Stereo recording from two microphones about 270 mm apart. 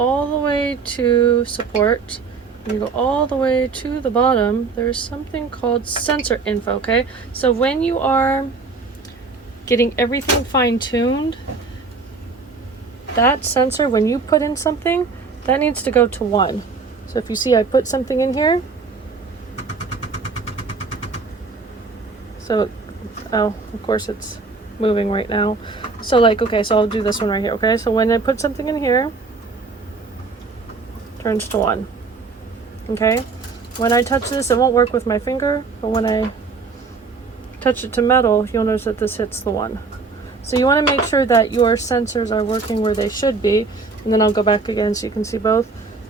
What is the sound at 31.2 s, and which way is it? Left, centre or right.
Speech, centre.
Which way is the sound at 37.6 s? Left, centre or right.
Centre.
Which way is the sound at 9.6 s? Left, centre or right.
Centre.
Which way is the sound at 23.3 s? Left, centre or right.
Centre.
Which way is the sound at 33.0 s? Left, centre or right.
Centre.